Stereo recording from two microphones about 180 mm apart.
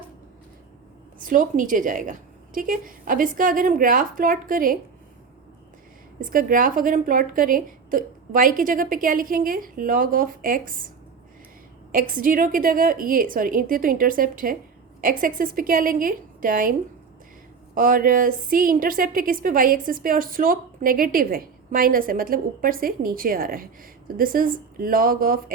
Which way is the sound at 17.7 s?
50° right (ahead or behind).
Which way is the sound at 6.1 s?
50° right (ahead or behind).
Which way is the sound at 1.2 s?
50° right (ahead or behind).